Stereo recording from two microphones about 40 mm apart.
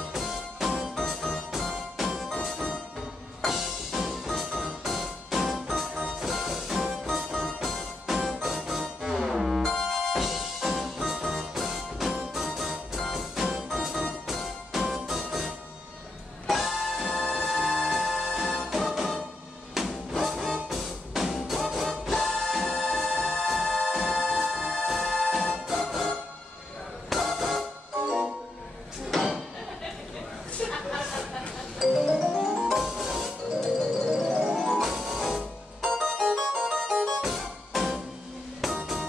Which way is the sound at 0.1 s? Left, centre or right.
Centre.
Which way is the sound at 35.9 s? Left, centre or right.
Centre.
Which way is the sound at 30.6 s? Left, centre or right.
Centre.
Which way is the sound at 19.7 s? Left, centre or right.
Centre.